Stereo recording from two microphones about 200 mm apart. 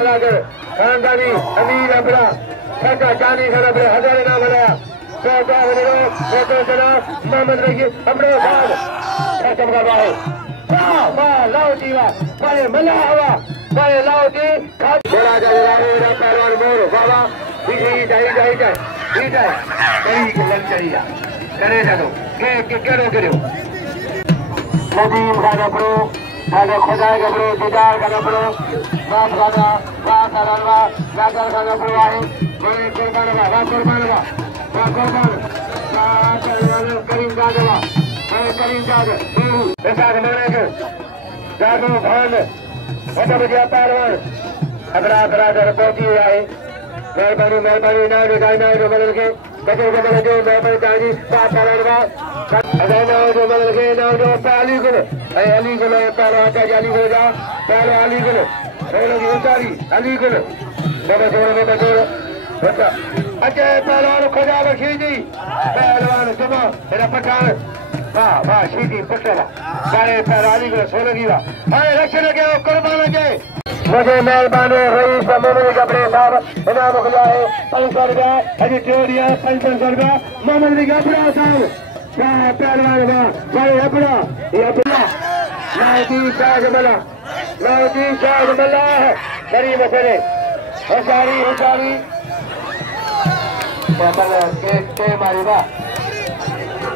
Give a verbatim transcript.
खानदानी अमीर अपना ठेका जानी घर अपने हजारे ना बनाया कहता है मेरे कहते जनाब मोहम्मद रखी अपने बाद खत्म कर रहा है वाह लाओ जीवा पाए मना हवा पाए लाओ जी बोला जा रहा है मेरा पहलवान मोर बाबा पीछे ही जाए जाए जाए ही जाए कहीं के लग चाहिए करे जाओ के के करो करो नदीम खाना पड़ो खाना खुदाई का पड़ो दीदार खाना पड़ो बाप खाना बाप अलवा नागर खाना पड़ो है बड़े कुर्बान बा बा कुर्बान बा बा कुर्बान बा अलवा करीम दादा बा करीम दादा ऐसा करने के जागो भान बड़ा बढ़िया पहलवान अपना अपना दर पहुंची आए मेहरबानी मेहरबानी ना रे ना रे बदल के कदे बदल जो मेहरबानी जानी बाप अलवा अरे ना जो बदल के ना जो पहली को ए अली को पहलवान का अली को जा पहले अली को रोलो की उतारी अली को बाबा जोड़ बाबा जोड़ बता अजय पहलवान खुदा रखी जी पहलवान तुम मेरा पठान वाह वाह सीधी पटला बारे पहलवानी को सोने की वाह अरे रक्षण के कुर्बान जाए मुझे मेहरबान रईस मोहम्मद कपड़े साहब इनाम खुला है पाँच सौ रुपया अभी चोरिया पाँच सौ रुपया मोहम्मद कपड़ा साहब पहलवान भाई अपना ये अपना लाउती शाह मला लाउती शाह मला बड़ी मसले होशारी होशारी के के मारी बा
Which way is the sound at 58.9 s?
60° right (ahead or behind).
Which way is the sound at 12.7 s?
40° right (ahead or behind).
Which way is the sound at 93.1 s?
25° right (ahead or behind).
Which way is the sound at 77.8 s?
30° right (ahead or behind).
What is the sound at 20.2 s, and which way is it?
Speech, 50° right (ahead or behind).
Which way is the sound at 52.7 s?
45° right (ahead or behind).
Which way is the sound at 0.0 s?
55° right (ahead or behind).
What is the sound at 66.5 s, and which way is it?
A man's voice, 45° right (ahead or behind).